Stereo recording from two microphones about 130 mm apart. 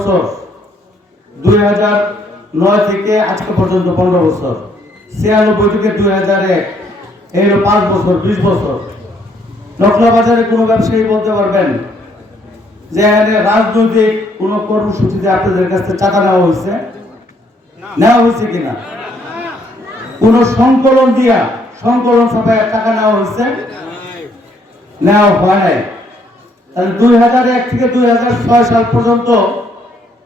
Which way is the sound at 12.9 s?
25° right (ahead or behind).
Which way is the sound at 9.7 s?
25° right (ahead or behind).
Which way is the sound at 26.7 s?
20° right (ahead or behind).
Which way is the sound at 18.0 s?
25° right (ahead or behind).